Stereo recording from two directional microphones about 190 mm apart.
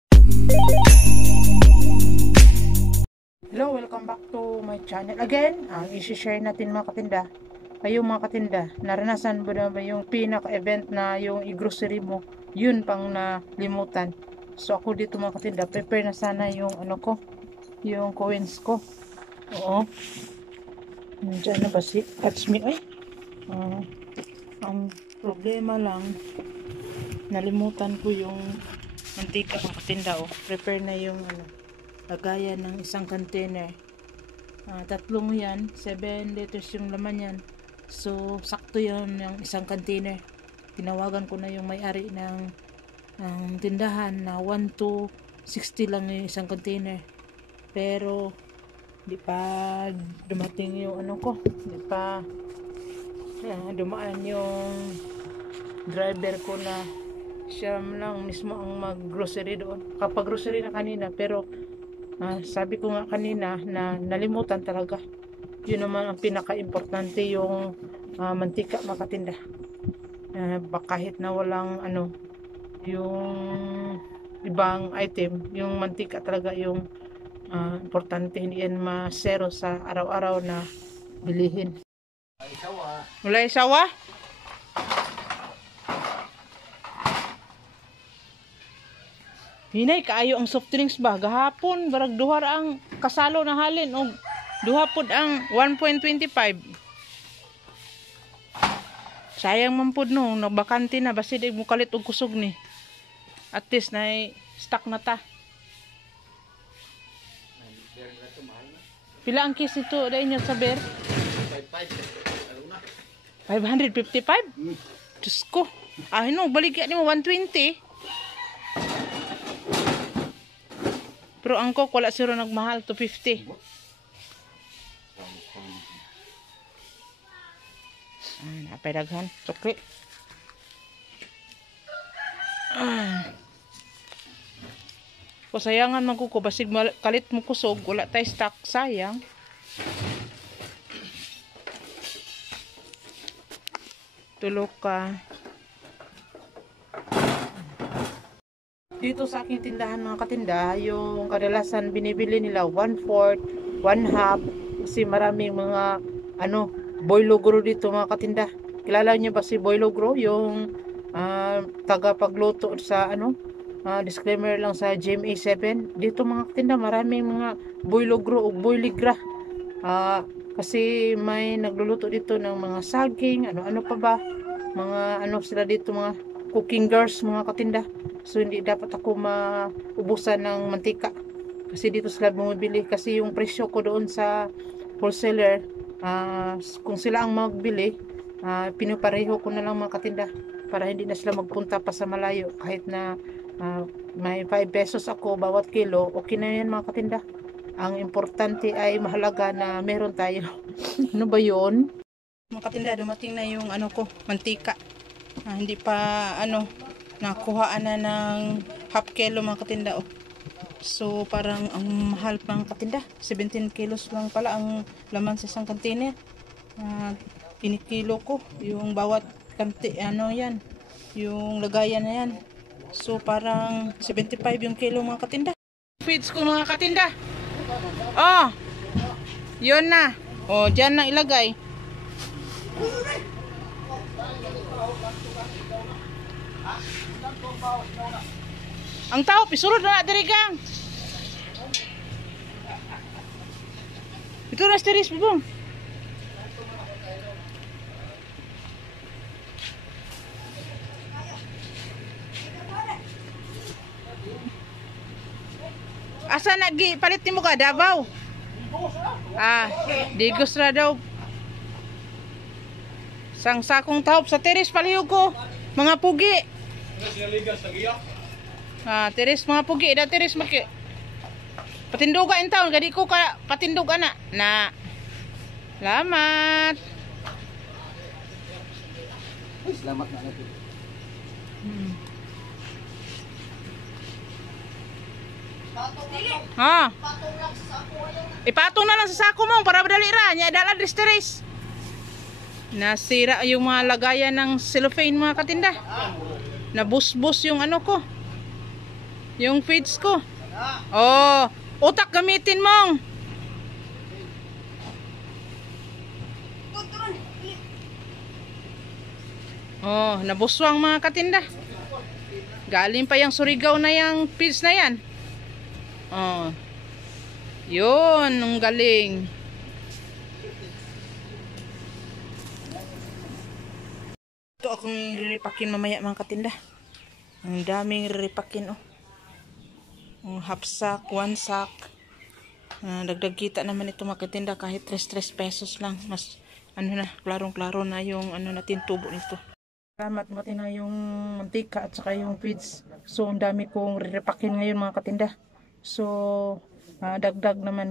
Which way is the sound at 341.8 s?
15° left (ahead or behind).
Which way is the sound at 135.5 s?
5° right (ahead or behind).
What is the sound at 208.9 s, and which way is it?
Speech, centre (ahead or behind).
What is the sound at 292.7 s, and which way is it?
Speech, 5° right (ahead or behind).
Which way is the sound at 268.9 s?
5° right (ahead or behind).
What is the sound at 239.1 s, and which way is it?
Speech, 15° right (ahead or behind).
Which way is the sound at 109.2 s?
20° right (ahead or behind).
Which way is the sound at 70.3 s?
Centre (ahead or behind).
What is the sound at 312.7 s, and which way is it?
Speech, 5° right (ahead or behind).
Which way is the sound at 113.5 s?
20° right (ahead or behind).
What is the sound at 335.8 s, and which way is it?
Speech, 5° left (ahead or behind).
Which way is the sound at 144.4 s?
Centre (ahead or behind).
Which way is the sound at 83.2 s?
10° right (ahead or behind).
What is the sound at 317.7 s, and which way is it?
Speech, centre (ahead or behind).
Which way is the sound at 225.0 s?
5° left (ahead or behind).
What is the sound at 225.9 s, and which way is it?
Speech, 10° right (ahead or behind).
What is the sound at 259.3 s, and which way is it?
Speech, 5° right (ahead or behind).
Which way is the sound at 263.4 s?
10° right (ahead or behind).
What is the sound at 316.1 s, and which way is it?
Speech, 5° right (ahead or behind).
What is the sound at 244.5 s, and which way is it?
Speech, 15° right (ahead or behind).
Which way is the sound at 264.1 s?
5° left (ahead or behind).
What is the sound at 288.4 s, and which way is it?
Speech, 10° right (ahead or behind).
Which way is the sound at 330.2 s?
Centre (ahead or behind).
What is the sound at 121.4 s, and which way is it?
Speech, centre (ahead or behind).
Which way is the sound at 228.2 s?
10° right (ahead or behind).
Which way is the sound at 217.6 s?
Centre (ahead or behind).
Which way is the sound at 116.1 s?
10° right (ahead or behind).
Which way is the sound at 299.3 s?
5° right (ahead or behind).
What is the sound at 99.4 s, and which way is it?
Speech, 10° right (ahead or behind).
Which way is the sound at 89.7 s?
20° right (ahead or behind).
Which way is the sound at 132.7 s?
10° right (ahead or behind).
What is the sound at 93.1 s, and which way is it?
Speech, 25° right (ahead or behind).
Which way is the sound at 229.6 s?
15° right (ahead or behind).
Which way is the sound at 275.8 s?
5° right (ahead or behind).